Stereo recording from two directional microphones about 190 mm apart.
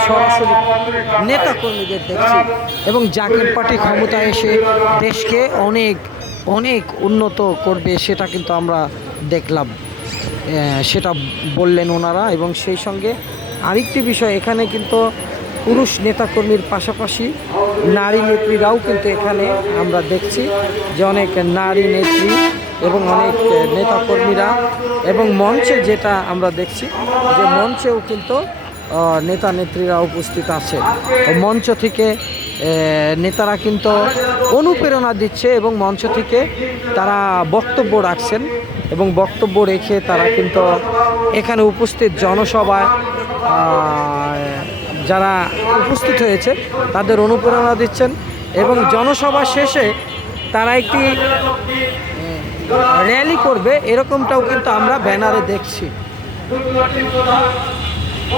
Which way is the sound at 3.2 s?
20° left (ahead or behind).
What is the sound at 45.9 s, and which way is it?
Speech, 20° left (ahead or behind).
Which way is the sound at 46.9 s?
Centre (ahead or behind).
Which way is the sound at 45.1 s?
5° right (ahead or behind).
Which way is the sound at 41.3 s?
Centre (ahead or behind).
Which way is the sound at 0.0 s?
15° right (ahead or behind).